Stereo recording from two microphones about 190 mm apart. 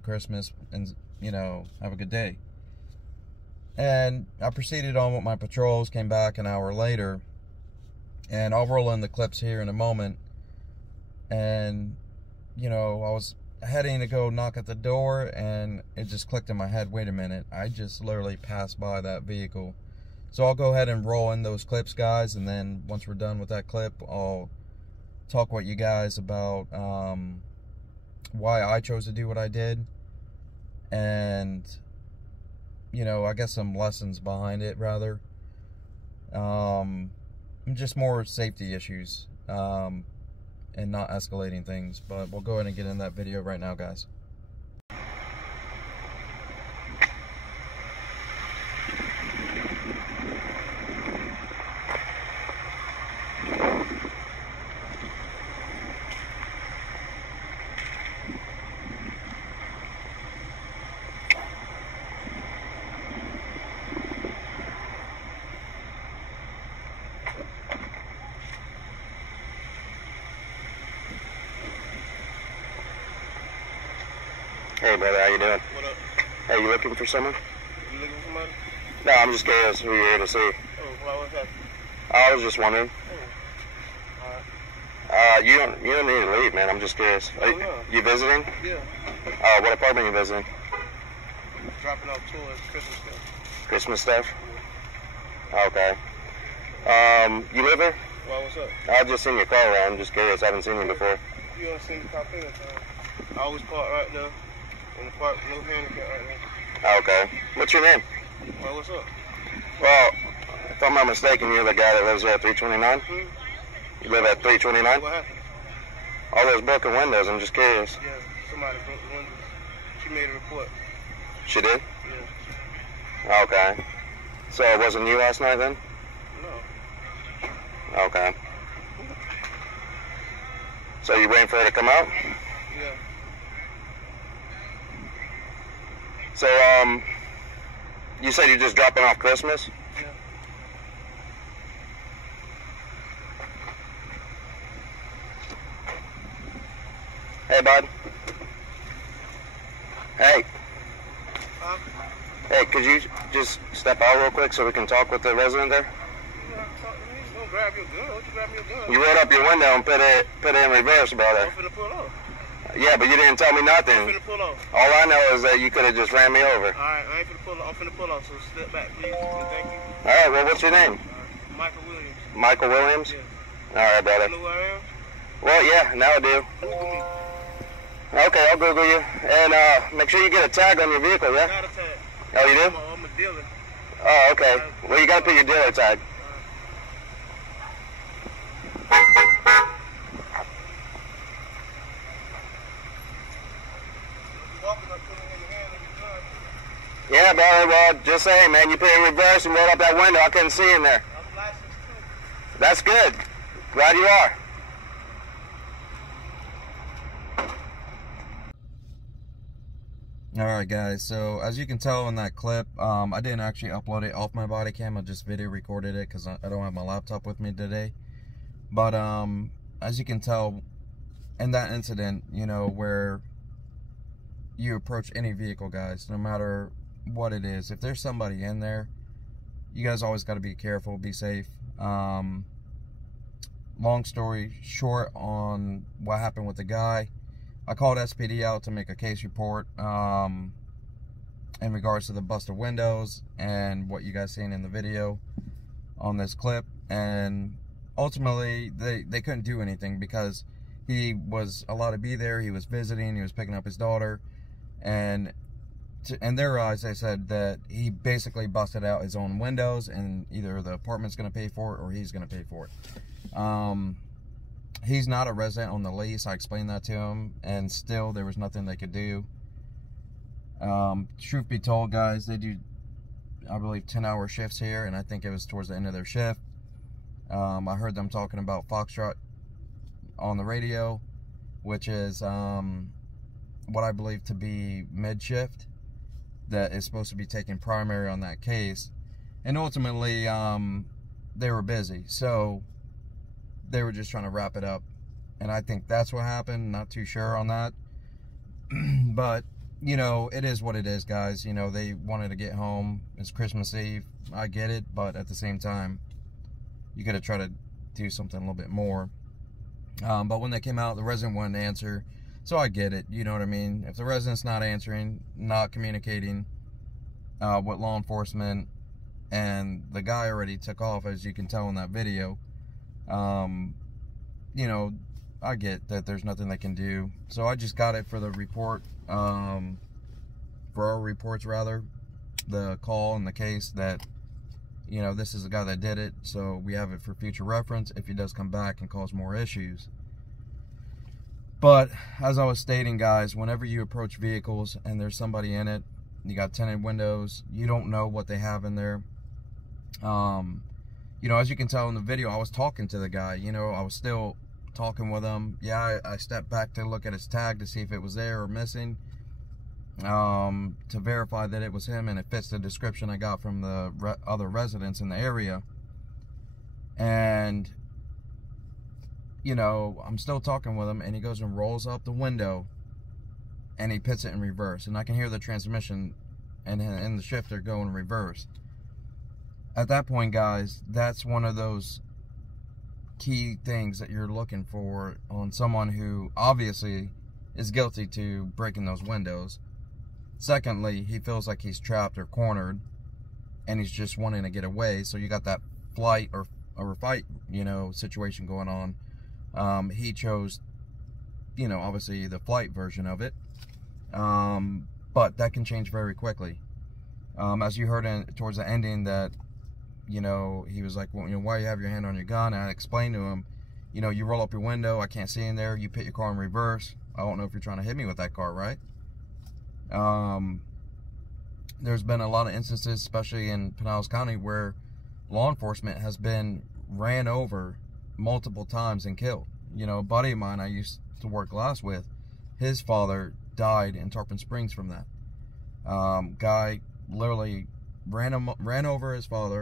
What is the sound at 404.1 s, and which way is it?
Speech, centre (ahead or behind).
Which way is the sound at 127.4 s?
15° right (ahead or behind).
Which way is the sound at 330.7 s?
Centre (ahead or behind).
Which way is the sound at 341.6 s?
5° left (ahead or behind).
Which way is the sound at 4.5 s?
5° left (ahead or behind).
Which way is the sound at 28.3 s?
5° left (ahead or behind).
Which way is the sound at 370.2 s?
Centre (ahead or behind).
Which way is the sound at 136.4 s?
15° right (ahead or behind).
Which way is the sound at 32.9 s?
5° left (ahead or behind).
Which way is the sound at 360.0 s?
5° left (ahead or behind).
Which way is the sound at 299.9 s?
5° left (ahead or behind).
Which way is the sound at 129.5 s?
15° right (ahead or behind).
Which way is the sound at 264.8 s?
5° left (ahead or behind).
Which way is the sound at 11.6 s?
Centre (ahead or behind).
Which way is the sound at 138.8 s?
15° right (ahead or behind).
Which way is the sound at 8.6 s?
5° left (ahead or behind).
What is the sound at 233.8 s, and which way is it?
Speech, 5° left (ahead or behind).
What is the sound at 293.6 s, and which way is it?
Speech, centre (ahead or behind).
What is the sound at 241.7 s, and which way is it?
Speech, 5° left (ahead or behind).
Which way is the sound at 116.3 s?
15° right (ahead or behind).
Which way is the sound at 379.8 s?
5° left (ahead or behind).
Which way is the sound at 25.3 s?
10° left (ahead or behind).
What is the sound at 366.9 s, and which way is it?
Speech, centre (ahead or behind).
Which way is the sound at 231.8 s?
5° left (ahead or behind).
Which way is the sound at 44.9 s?
15° right (ahead or behind).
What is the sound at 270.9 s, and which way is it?
Speech, 5° left (ahead or behind).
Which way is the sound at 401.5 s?
5° left (ahead or behind).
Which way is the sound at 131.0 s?
15° right (ahead or behind).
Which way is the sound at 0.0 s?
5° left (ahead or behind).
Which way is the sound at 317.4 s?
5° left (ahead or behind).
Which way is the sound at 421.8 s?
5° left (ahead or behind).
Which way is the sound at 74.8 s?
15° right (ahead or behind).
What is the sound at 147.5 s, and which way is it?
Speech, 15° right (ahead or behind).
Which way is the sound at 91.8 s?
15° right (ahead or behind).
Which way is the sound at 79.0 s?
15° right (ahead or behind).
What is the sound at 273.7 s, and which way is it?
Speech, 5° left (ahead or behind).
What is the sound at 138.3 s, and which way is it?
Speech, 15° right (ahead or behind).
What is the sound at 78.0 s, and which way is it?
Vehicle, 15° right (ahead or behind).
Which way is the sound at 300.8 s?
5° left (ahead or behind).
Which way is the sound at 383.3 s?
5° left (ahead or behind).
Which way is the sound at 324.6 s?
5° left (ahead or behind).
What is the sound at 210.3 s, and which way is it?
Speech, centre (ahead or behind).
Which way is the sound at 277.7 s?
5° left (ahead or behind).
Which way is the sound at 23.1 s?
5° left (ahead or behind).